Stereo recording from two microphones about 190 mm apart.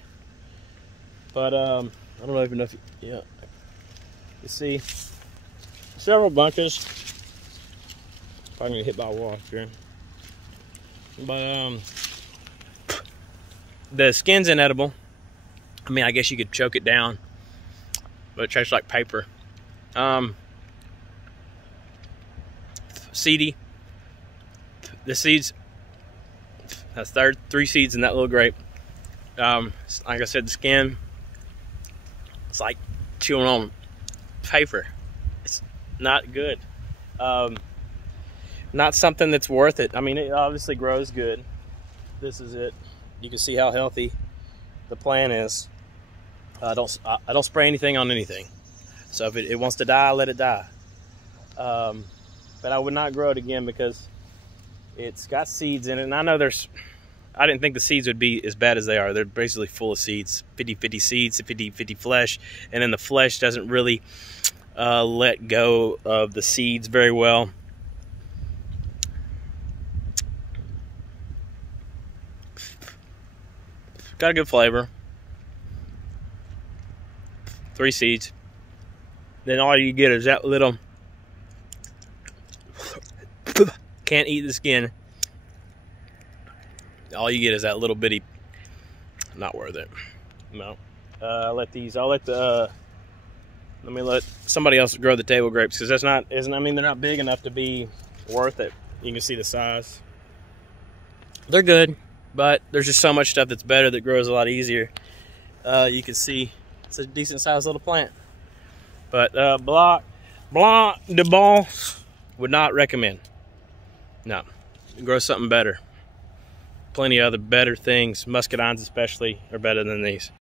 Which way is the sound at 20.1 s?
Centre (ahead or behind).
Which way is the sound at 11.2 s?
40° right (ahead or behind).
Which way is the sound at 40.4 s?
15° right (ahead or behind).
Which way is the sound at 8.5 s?
35° right (ahead or behind).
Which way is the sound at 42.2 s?
20° right (ahead or behind).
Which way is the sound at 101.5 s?
20° right (ahead or behind).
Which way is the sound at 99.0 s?
40° right (ahead or behind).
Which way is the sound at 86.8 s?
Centre (ahead or behind).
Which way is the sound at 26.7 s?
Centre (ahead or behind).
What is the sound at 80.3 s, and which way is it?
Speech, centre (ahead or behind).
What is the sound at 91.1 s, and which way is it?
Speech, 15° right (ahead or behind).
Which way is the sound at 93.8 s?
10° right (ahead or behind).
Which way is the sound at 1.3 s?
25° right (ahead or behind).